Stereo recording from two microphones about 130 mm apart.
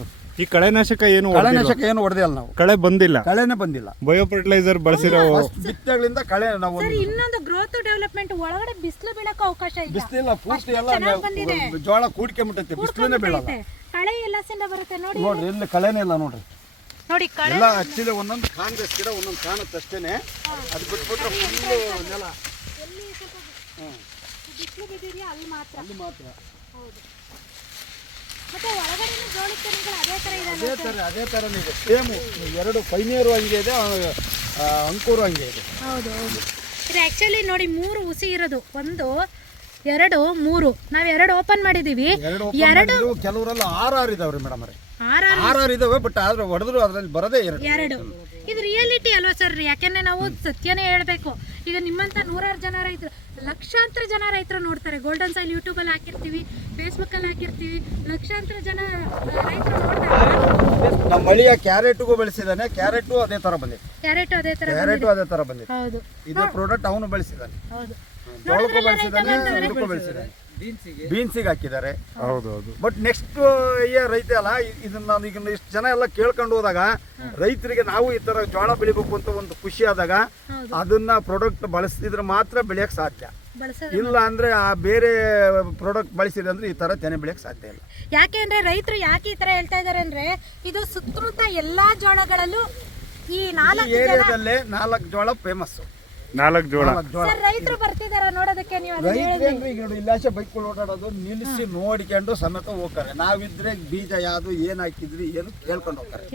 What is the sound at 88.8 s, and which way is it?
Speech, 55° right (ahead or behind).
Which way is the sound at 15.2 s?
15° left (ahead or behind).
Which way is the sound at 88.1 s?
90° right.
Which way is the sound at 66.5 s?
25° left (ahead or behind).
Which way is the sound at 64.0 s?
90° right.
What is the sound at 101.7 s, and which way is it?
Speech, 40° left (ahead or behind).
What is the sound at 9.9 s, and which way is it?
Speech, 65° left (ahead or behind).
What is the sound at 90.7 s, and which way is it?
Speech, 25° right (ahead or behind).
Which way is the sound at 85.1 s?
5° left (ahead or behind).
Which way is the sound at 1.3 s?
10° right (ahead or behind).